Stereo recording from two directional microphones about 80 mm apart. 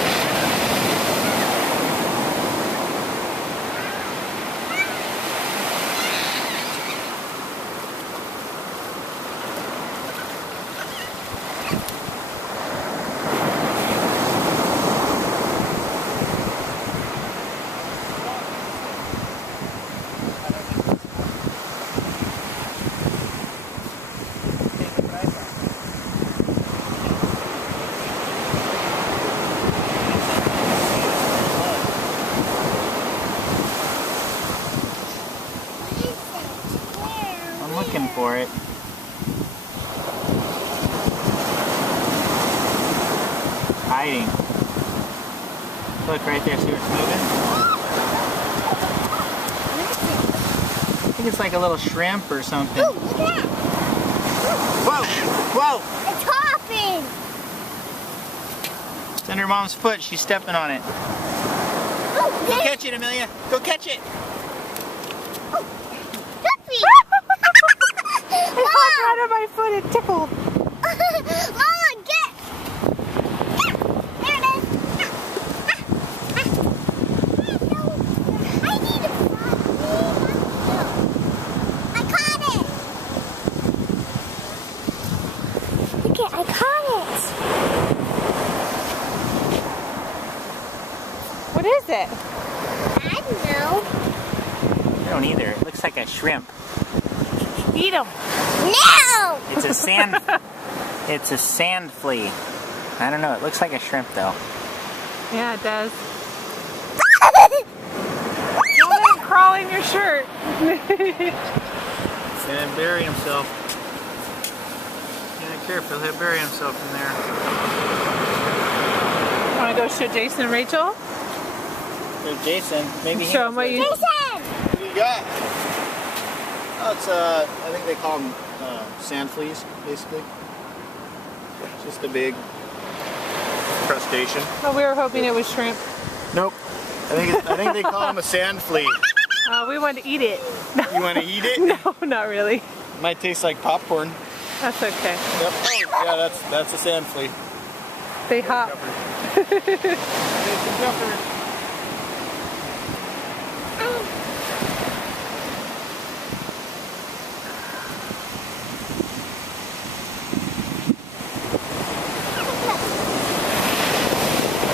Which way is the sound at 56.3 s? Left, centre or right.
Centre.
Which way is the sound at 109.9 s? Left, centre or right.
Centre.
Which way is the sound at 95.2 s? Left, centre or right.
Left.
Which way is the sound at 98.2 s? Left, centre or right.
Centre.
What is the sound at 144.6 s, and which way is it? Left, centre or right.
Speech, centre.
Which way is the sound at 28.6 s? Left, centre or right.
Right.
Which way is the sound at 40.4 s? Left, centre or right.
Right.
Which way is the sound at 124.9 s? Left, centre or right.
Centre.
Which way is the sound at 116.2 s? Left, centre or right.
Centre.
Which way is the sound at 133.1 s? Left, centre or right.
Centre.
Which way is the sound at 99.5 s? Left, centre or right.
Left.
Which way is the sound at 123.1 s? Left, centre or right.
Left.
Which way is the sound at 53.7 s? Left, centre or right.
Right.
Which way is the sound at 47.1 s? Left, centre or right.
Right.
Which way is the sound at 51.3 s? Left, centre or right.
Centre.